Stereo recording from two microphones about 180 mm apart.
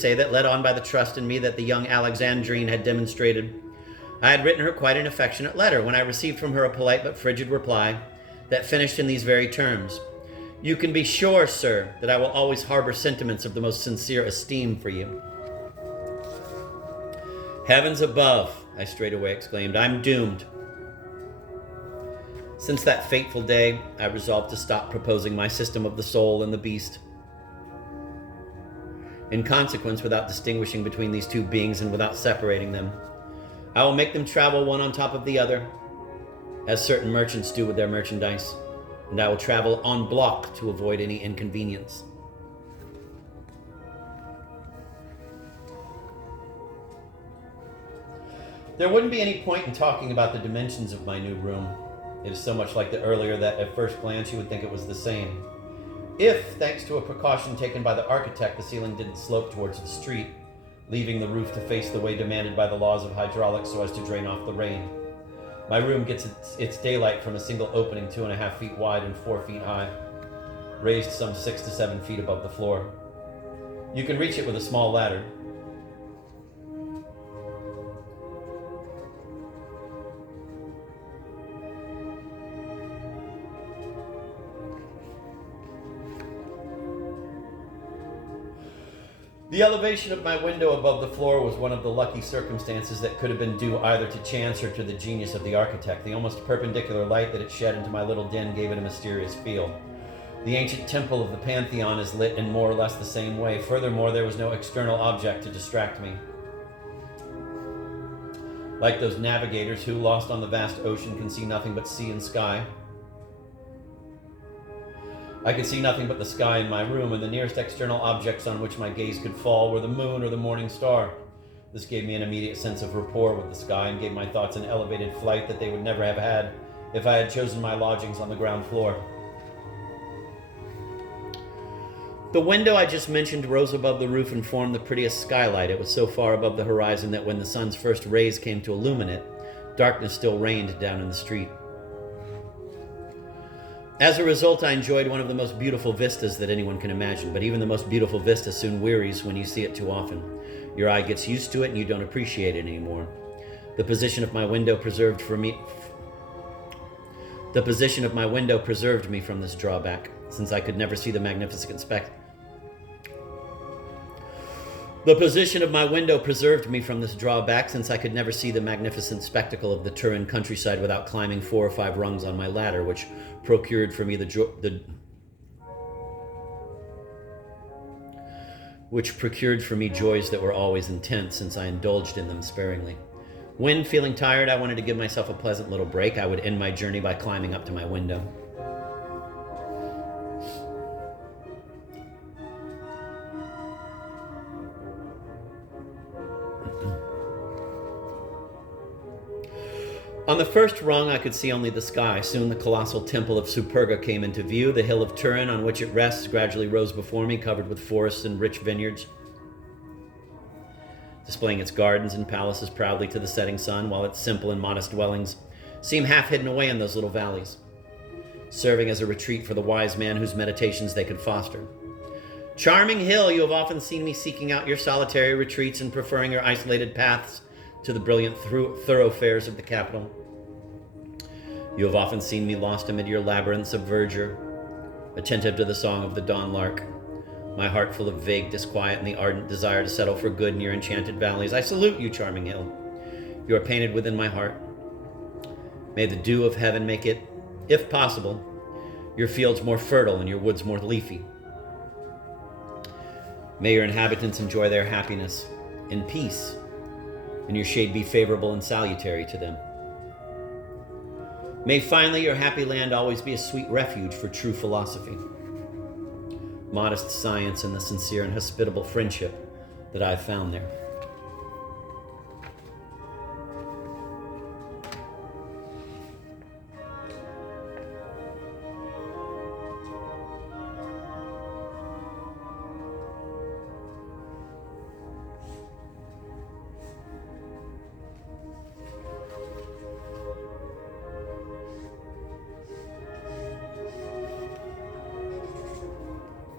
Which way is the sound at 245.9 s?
50° right (ahead or behind).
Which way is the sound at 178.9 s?
50° right (ahead or behind).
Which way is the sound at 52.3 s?
45° right (ahead or behind).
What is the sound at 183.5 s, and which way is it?
Speech, 50° right (ahead or behind).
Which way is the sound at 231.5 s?
50° right (ahead or behind).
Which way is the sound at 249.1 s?
50° right (ahead or behind).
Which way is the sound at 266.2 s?
50° right (ahead or behind).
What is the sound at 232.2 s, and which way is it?
Speech, 50° right (ahead or behind).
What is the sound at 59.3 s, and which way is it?
Speech, 50° right (ahead or behind).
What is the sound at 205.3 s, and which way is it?
Speech, 50° right (ahead or behind).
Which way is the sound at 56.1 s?
45° right (ahead or behind).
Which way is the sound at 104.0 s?
45° right (ahead or behind).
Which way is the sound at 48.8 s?
45° right (ahead or behind).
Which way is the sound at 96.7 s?
50° right (ahead or behind).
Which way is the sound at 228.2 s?
50° right (ahead or behind).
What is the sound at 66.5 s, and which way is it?
Speech, 50° right (ahead or behind).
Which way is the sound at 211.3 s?
50° right (ahead or behind).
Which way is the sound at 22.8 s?
50° right (ahead or behind).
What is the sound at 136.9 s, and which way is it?
A man's voice, 50° right (ahead or behind).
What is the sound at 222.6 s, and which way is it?
Speech, 50° right (ahead or behind).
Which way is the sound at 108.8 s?
50° right (ahead or behind).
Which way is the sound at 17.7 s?
45° right (ahead or behind).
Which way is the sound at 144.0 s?
50° right (ahead or behind).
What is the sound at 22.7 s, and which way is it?
Speech, 55° right (ahead or behind).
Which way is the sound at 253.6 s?
50° right (ahead or behind).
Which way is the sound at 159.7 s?
50° right (ahead or behind).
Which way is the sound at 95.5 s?
45° right (ahead or behind).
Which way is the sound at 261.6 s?
50° right (ahead or behind).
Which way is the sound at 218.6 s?
50° right (ahead or behind).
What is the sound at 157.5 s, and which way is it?
A man's voice, 50° right (ahead or behind).